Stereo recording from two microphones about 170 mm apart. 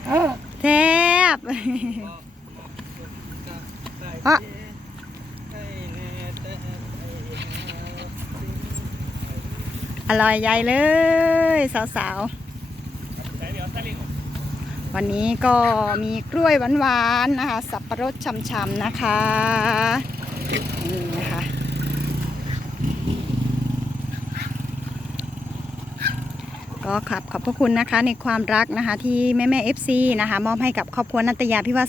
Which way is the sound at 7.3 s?
90° right.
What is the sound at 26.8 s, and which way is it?
Speech, 5° right (ahead or behind).